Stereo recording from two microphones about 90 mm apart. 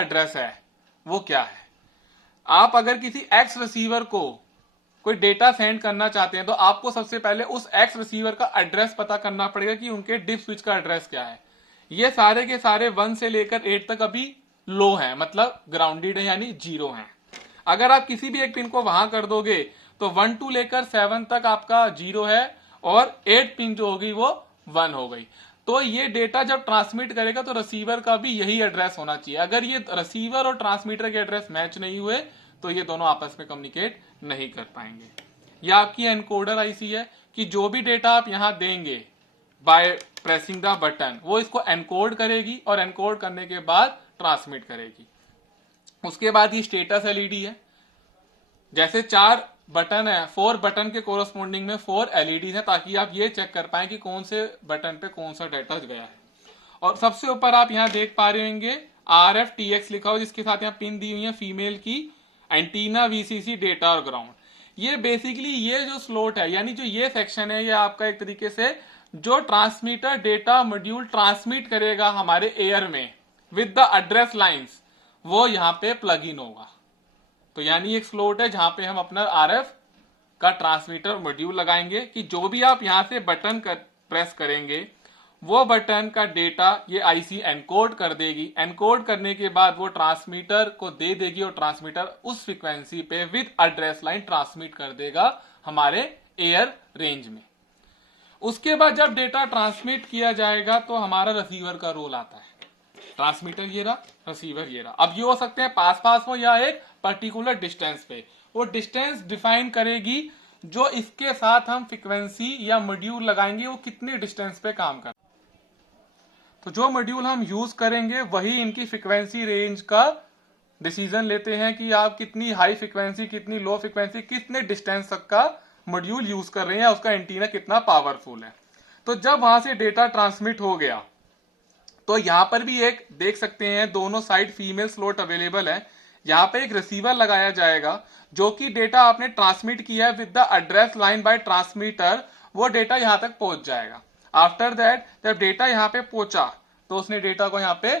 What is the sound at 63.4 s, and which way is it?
Speech, 90° left.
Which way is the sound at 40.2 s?
55° left (ahead or behind).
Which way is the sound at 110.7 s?
80° left.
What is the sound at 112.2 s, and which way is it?
Speech, 75° left (ahead or behind).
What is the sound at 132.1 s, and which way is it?
Speech, 40° left (ahead or behind).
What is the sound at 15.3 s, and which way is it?
Speech, 65° left (ahead or behind).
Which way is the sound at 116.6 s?
50° left (ahead or behind).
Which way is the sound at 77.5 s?
85° left.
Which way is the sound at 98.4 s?
80° left.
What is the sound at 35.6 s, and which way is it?
Speech, 70° left (ahead or behind).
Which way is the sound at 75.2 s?
90° left.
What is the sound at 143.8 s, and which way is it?
Speech, 30° left (ahead or behind).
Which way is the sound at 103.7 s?
90° left.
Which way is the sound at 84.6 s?
55° left (ahead or behind).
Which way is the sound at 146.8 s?
60° left (ahead or behind).